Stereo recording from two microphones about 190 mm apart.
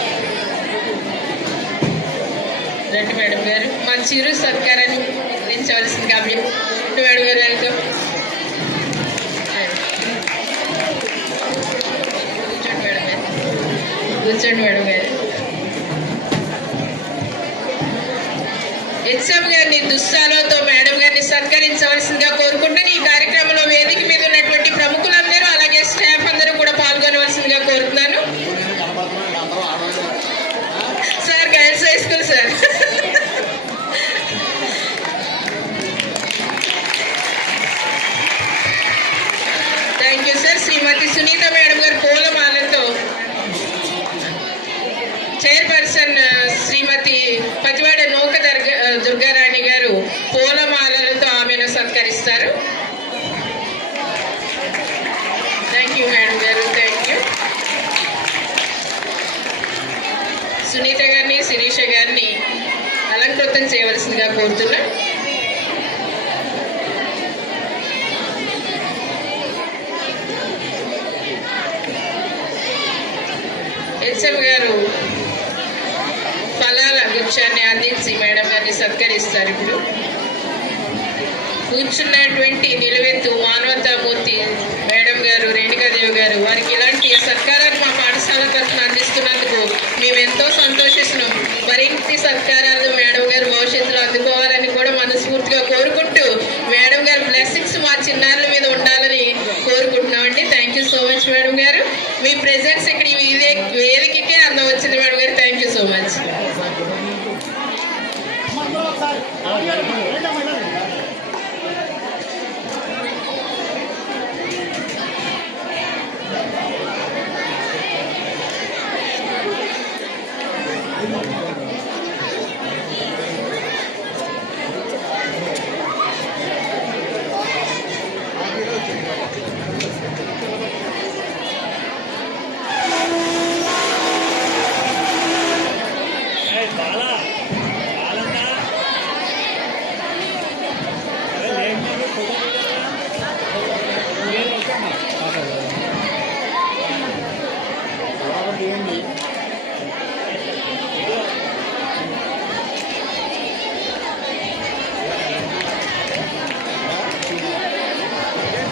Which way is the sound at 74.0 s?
65° left (ahead or behind).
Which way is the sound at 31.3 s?
65° left (ahead or behind).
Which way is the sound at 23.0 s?
65° left (ahead or behind).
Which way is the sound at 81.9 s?
65° left (ahead or behind).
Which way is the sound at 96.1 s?
65° left (ahead or behind).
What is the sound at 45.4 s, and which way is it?
Music, 65° left (ahead or behind).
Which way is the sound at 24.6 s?
65° left (ahead or behind).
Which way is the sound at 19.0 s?
65° left (ahead or behind).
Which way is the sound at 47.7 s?
65° left (ahead or behind).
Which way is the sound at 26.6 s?
65° left (ahead or behind).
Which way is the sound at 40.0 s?
60° left (ahead or behind).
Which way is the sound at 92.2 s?
65° left (ahead or behind).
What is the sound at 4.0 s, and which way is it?
Speech, 65° left (ahead or behind).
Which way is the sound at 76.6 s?
65° left (ahead or behind).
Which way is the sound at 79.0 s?
60° left (ahead or behind).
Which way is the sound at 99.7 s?
60° left (ahead or behind).